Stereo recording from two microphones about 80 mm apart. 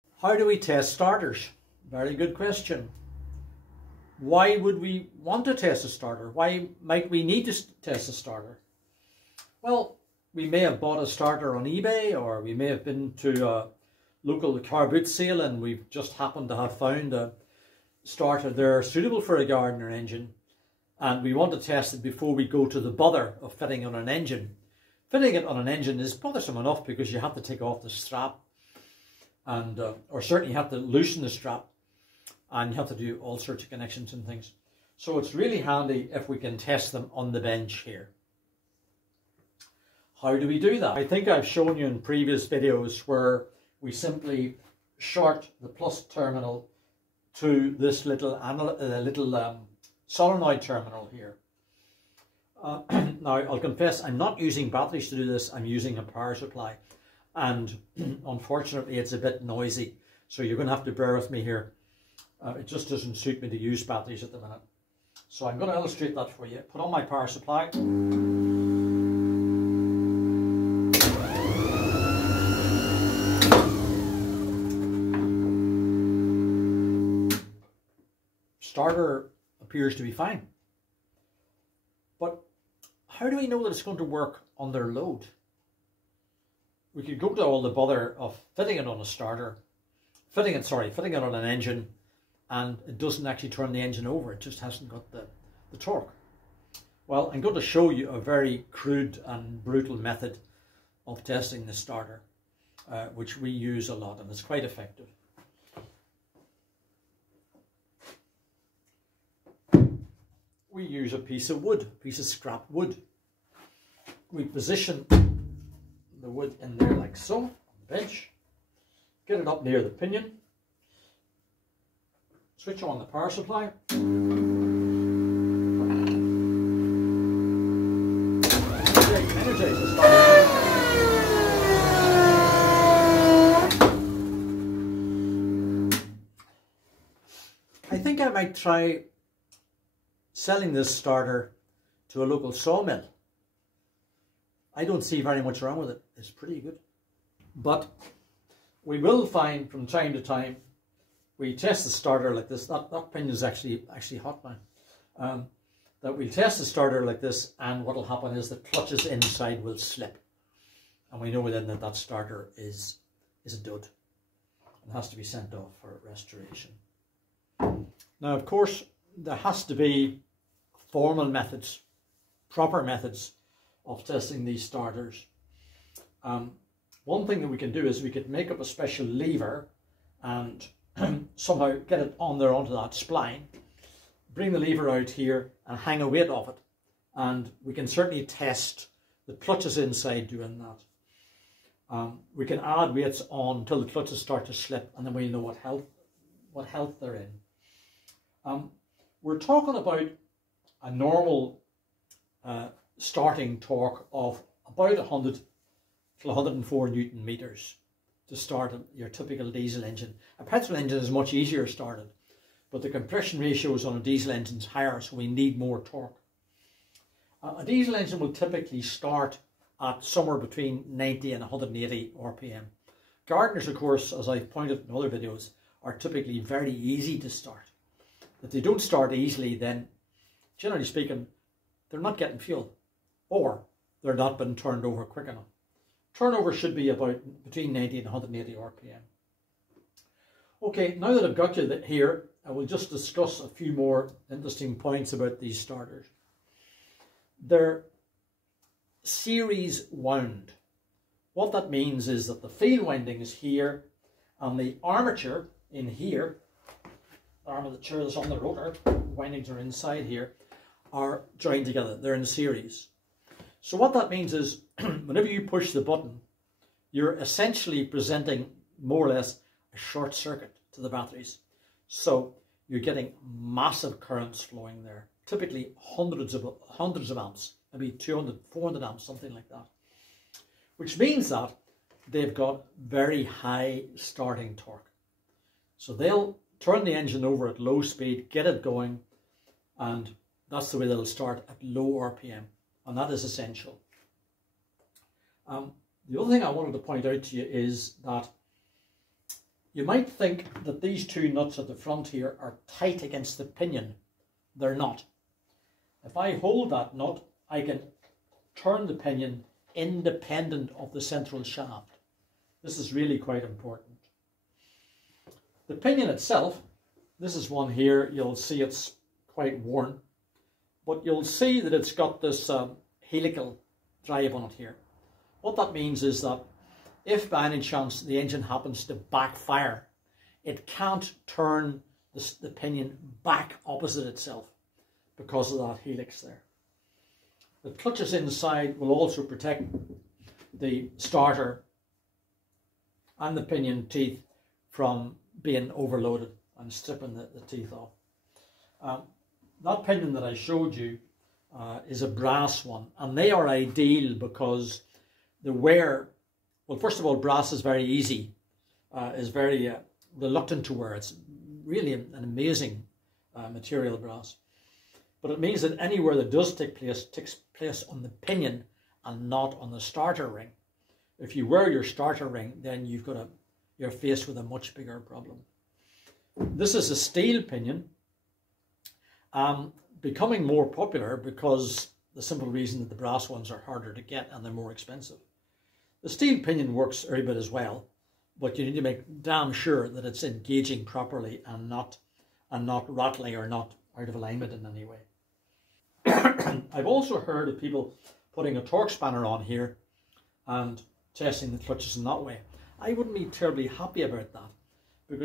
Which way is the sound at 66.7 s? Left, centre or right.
Centre.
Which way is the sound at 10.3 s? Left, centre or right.
Left.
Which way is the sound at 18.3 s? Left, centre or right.
Left.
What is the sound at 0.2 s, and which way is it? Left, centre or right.
Speech, left.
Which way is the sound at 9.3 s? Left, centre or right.
Centre.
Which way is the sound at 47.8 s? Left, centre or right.
Left.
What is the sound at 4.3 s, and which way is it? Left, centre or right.
Speech, left.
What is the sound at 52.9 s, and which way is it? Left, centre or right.
Speech, left.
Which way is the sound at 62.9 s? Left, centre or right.
Left.